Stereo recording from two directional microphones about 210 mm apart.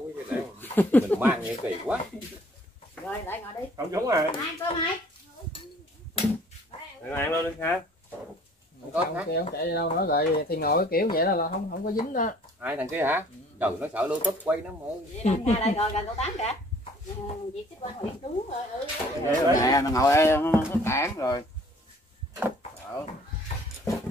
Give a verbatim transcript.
Mình mang nghe kỳ quá. Rồi lại ngồi đi. Không đúng rồi. Ăn cơm ai? Mình ăn luôn đi ha. Có không không chạy đi đâu nữa rồi thì ngồi cái kiểu vậy đó là không không có dính đó. Ai thằng kia hả? Ừ. Trời nó sợ YouTube quay nó mơ. Vậy đang ra đây rồi gần cậu Tám kìa. Việc xích qua huyện đúng rồi. Ừ. Nè nó ngồi đây nó cản rồi. Đó.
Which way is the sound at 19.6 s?
15° left (ahead or behind).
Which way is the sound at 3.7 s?
15° right (ahead or behind).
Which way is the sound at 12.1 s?
40° left (ahead or behind).